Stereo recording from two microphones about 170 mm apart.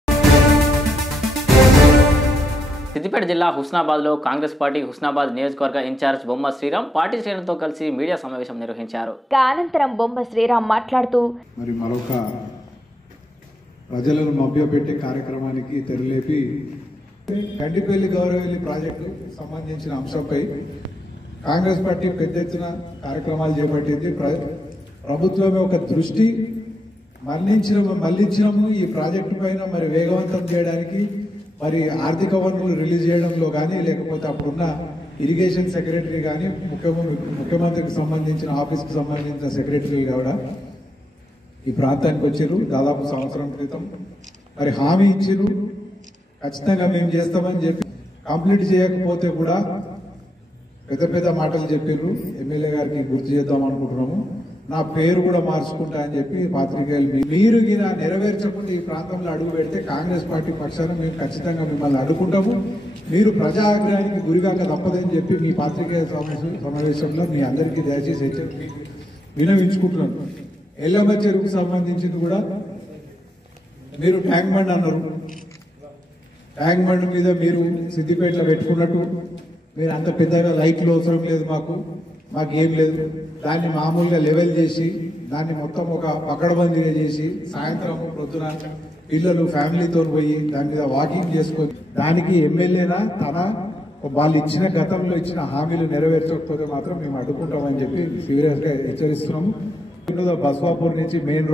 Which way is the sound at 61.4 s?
25° left (ahead or behind).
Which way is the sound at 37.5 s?
25° left (ahead or behind).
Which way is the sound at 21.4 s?
25° left (ahead or behind).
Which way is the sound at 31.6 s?
25° left (ahead or behind).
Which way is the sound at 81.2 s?
25° left (ahead or behind).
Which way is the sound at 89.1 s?
25° left (ahead or behind).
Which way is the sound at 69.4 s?
30° left (ahead or behind).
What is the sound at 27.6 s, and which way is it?
A man's voice, 25° left (ahead or behind).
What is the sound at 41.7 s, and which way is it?
A man's voice, 25° left (ahead or behind).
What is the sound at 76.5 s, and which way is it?
A man's voice, 25° left (ahead or behind).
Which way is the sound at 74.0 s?
25° left (ahead or behind).